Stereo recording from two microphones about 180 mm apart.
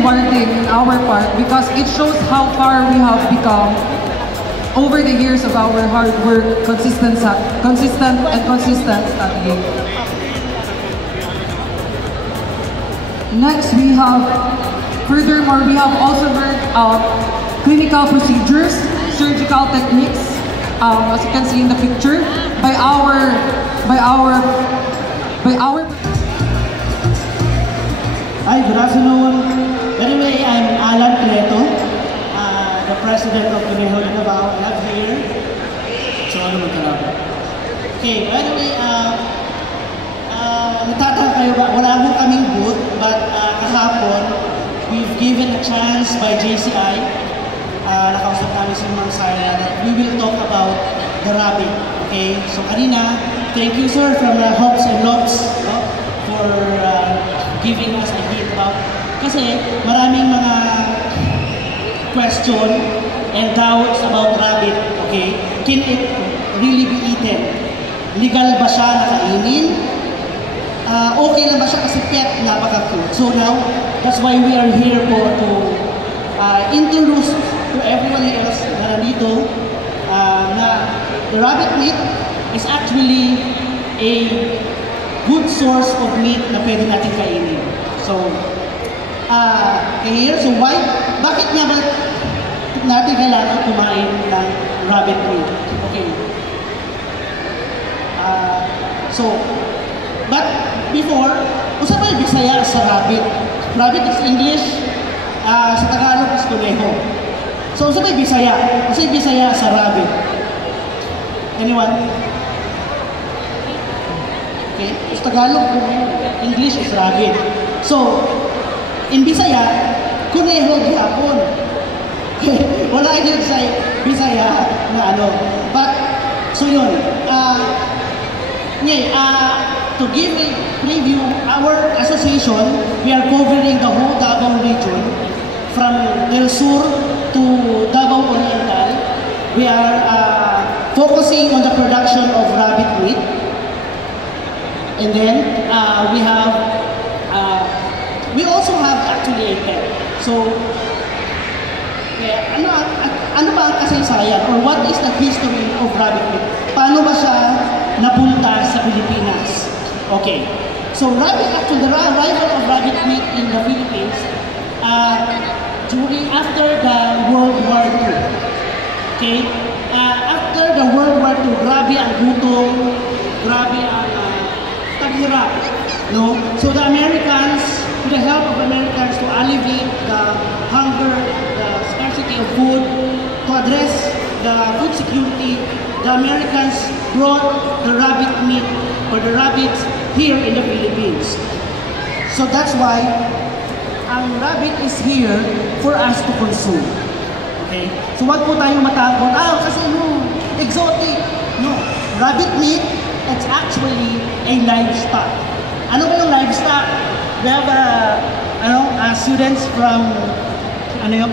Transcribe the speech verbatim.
One thing in our part, because it shows how far we have become over the years of our hard work, consistent, consistent and consistent studying. Next, we have, furthermore, we have also heard of clinical procedures, surgical techniques, um, as you can see in the picture, by our, by our, by our. Hi, good afternoon. Anyway, I'm Alan Prieto, uh, the president of Conejo de Davao. I have here. So, ano magkalaban? Okay, by the way, uh, uh, natataka kayo ba? Wala akong kaming booth, but uh, kahapon, we've given a chance by J C I, uh, nakausap namin si Ma'am Sarah, that we will talk about the rabbit. Okay, so kanina, thank you sir from uh, Hops and Lots no, for uh, giving us a hint about, kasi maraming mga question and doubts about rabbit. Okay, can it really be eaten? Legal ba siya na kainin? Uh, okay lang ba siya kasi pet, napaka-cute. So now, that's why we are here for to uh, introduce to everyone else na nandito uh, na the rabbit meat is actually a good source of meat na pwede natin kainin. So, uh, here, so why, bakit nga ba natin kailangan kumain ng rabbit meat? Okay. Uh, so, but before, usa ba yung Bisaya sa rabbit? Rabbit is English, uh, sa Tagalog is Conejo. So, usa ba yung Bisaya? Usa yung Bisaya sa rabbit? Anyone? Okay, sa Tagalog, English is rabbit. So, in Bisaya, Conejo gihapon. Wala yung sa Bisaya na ano. But, so yun, uh, ngayon, uh, to give a preview, our association, we are covering the whole Davao region from Del Sur to Davao Oriental. We are uh, focusing on the production of rabbit meat. And then uh, we have, uh, we also have actually a pet. So, yeah, ano, ano ba ang kasaysayan or what is the history of rabbit meat? Paano ba siya napunta sa Pilipinas? Okay, so rabbit, actually the arrival of rabbit meat in the Philippines uh, during after the World War Two. Okay, uh, after the World War Two, grabe ang gutom, grabe ang uh, taghirap, no? So the Americans, with the help of Americans to alleviate the hunger, the scarcity of food, to address the food security, the Americans brought the rabbit meat or the rabbits here in the Philippines. So that's why ang rabbit is here for us to consume. Okay? So wag po tayong matakot, ah, kasi no, exotic. No. Rabbit meat, it's actually a livestock. Ano ba yung livestock? We have uh, ano, uh, students from ano yung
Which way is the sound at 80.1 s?
30° right (ahead or behind).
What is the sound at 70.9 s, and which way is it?
A woman's voice, 30° right (ahead or behind).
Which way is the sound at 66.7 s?
30° right (ahead or behind).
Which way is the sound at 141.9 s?
25° right (ahead or behind).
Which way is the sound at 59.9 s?
30° right (ahead or behind).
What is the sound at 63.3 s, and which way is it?
A woman's voice, 30° right (ahead or behind).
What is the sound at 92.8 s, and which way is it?
A woman's voice, 30° right (ahead or behind).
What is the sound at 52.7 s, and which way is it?
A woman's voice, 30° right (ahead or behind).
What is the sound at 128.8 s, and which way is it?
A man's voice, 30° right (ahead or behind).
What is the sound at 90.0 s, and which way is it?
A woman's voice, 35° right (ahead or behind).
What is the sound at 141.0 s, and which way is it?
A woman's voice, 30° right (ahead or behind).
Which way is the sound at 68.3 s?
30° right (ahead or behind).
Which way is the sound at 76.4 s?
30° right (ahead or behind).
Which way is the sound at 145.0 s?
25° right (ahead or behind).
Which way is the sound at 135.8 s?
30° right (ahead or behind).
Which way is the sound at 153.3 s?
30° right (ahead or behind).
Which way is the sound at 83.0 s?
30° right (ahead or behind).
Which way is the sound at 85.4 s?
30° right (ahead or behind).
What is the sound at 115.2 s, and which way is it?
A woman's voice, 30° right (ahead or behind).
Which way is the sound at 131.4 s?
25° right (ahead or behind).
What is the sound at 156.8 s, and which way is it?
A man's voice, 30° right (ahead or behind).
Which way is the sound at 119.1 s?
30° right (ahead or behind).